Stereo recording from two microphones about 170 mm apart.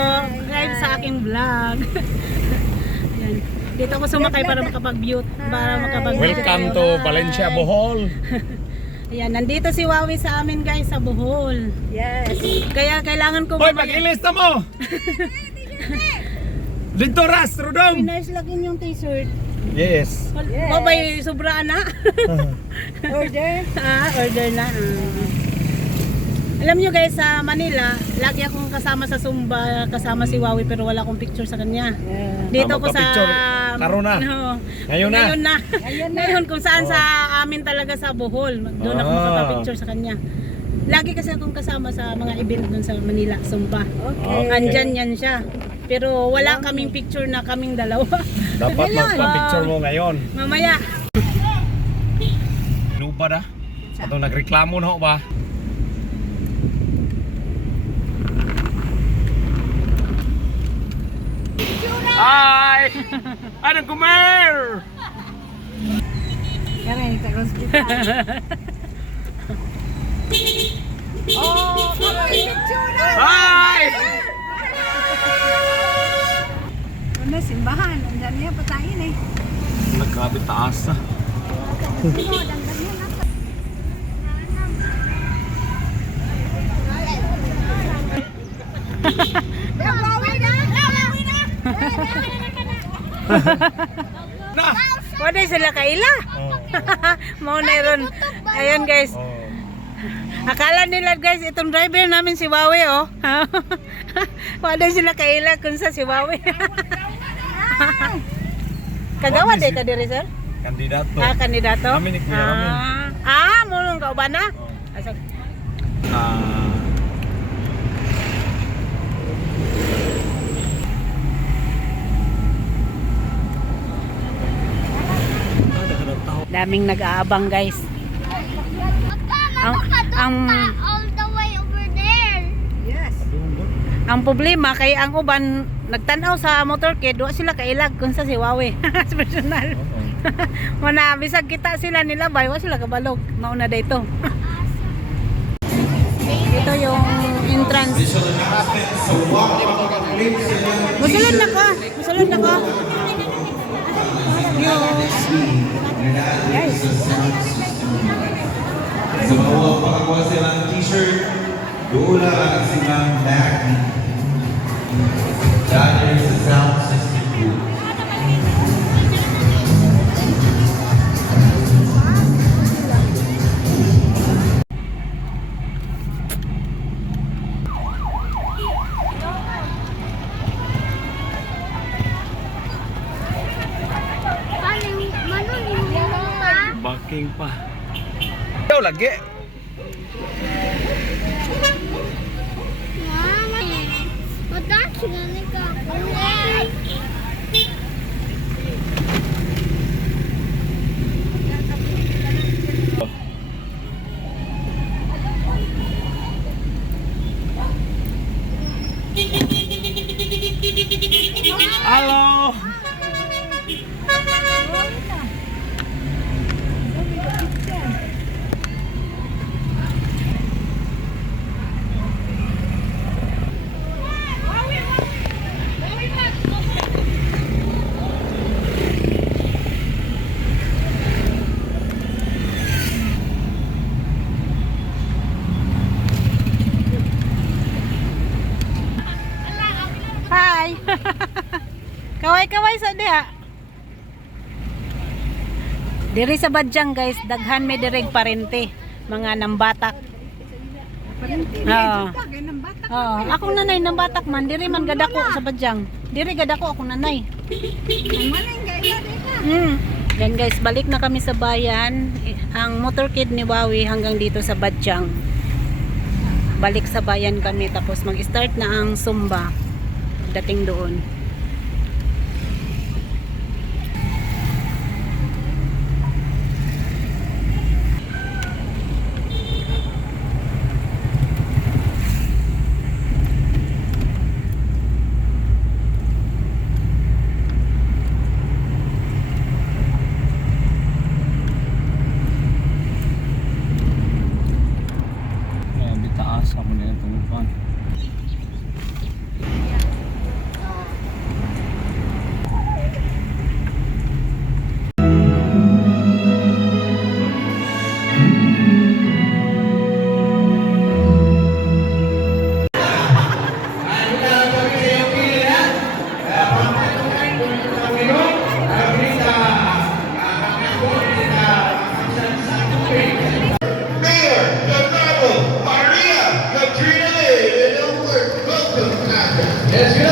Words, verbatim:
Subscribe sa aking vlog. Ayan. Dito ako sumakay para makapag-view, para makapag-view. Welcome to Valencia, Bohol. Ayan, nandito si Wawi sa amin guys sa Bohol. Yes. Kaya kailangan ko Hoy, mag-ilista mo. Dito ras, Rudong. Nice lagin yung t-shirt. Yes. yes. O bay sobra na. Order? Ah, order na. Uh. Alam nyo guys, sa Manila, lagi akong kasama sa Zumba, kasama si Wawi pero wala akong picture sa kanya. Yeah. Dito ko sa Karon na. No, ngayon na. Ngayon na. Ngayon kung saan oh. sa amin talaga sa Bohol. Doon oh. ako makapicture sa kanya. Lagi kasi akong kasama sa mga event doon sa Manila, Zumba. Okay. Andyan yan siya. Pero wala kaming picture na kaming dalawa. Dapat magpa-picture mo ngayon. Mamaya. Ano ba da? Atong nagreklamo na ba? Hi! Anong kumer? Karay, sa hospital. Oh, picture na! Hi! Ano, simbahan. Andyan niya, patayin eh. Nagkabi taas na. Na! Wala sila kaila. Mau na ron. Ayan guys. Akala nila guys, itong driver namin si Wawi oh. Wala sila kaila kung sa si Wawi. Kagawa day ka diri sir? Kandidato. Ah, kandidato? Kami ni Kuya Ramin. Ah, mo nung kauban na? Asag. Ah. Daming nag-aabang guys. Ang, ang all the way over there. Yes. Ang problema kay ang uban nagtanaw sa motorcade, wa sila kailag kun sa si Wawi. Personal. Mana bisag kita sila nila bay, wa sila kabalog. Mauna dito. Ito yung entrance. Musulod na ka. Musulod na ka. Yes. Guys. Sa mga pakakuha silang t-shirt, doon silang bag. That is the sound system group. Baking pa. Ikaw lagi. Halo. Hi. Kaway-kaway sa diha. Diri sa Badyang guys, daghan may direg parente, mga nambatak. Oo. Oo, ako nanay nambatak man, diri man gadako sa Badyang. Diri gadako ako nanay. Hmm. Then guys, balik na kami sa bayan. Ang motorcade ni Wawi hanggang dito sa Badyang. Balik sa bayan kami tapos mag-start na ang Sumba. Dating doon. Let's go.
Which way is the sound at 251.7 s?
10° left (ahead or behind).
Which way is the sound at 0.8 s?
10° right (ahead or behind).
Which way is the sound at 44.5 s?
5° right (ahead or behind).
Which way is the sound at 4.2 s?
5° right (ahead or behind).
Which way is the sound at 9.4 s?
5° right (ahead or behind).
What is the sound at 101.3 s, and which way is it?
Speech, 20° left (ahead or behind).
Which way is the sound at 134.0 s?
10° left (ahead or behind).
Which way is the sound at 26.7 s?
5° right (ahead or behind).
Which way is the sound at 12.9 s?
5° right (ahead or behind).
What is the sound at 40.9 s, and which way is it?
Speech, 5° right (ahead or behind).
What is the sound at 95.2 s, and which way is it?
Speech, 10° left (ahead or behind).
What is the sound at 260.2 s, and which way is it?
Speech, 10° left (ahead or behind).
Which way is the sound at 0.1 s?
5° right (ahead or behind).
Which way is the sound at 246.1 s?
15° left (ahead or behind).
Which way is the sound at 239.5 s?
45° left (ahead or behind).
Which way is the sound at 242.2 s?
5° left (ahead or behind).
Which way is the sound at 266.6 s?
5° left (ahead or behind).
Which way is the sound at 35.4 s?
5° right (ahead or behind).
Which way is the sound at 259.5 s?
20° right (ahead or behind).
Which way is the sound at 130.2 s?
15° left (ahead or behind).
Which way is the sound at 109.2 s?
15° left (ahead or behind).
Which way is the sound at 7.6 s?
30° left (ahead or behind).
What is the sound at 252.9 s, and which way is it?
Speech, 20° left (ahead or behind).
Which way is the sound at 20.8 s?
5° right (ahead or behind).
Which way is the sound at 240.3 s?
10° right (ahead or behind).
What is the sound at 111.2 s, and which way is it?
Speech, 15° left (ahead or behind).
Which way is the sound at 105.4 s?
10° left (ahead or behind).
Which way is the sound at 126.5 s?
5° left (ahead or behind).